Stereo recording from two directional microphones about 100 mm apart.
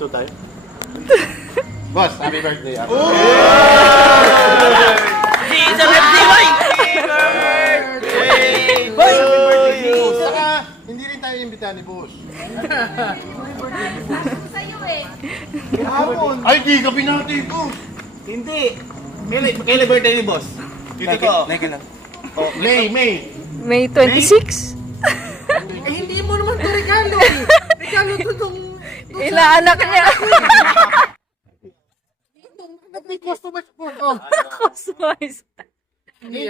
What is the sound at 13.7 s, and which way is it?
Speech, 5° right (ahead or behind).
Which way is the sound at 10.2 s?
40° left (ahead or behind).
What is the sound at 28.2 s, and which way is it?
Speech, 35° left (ahead or behind).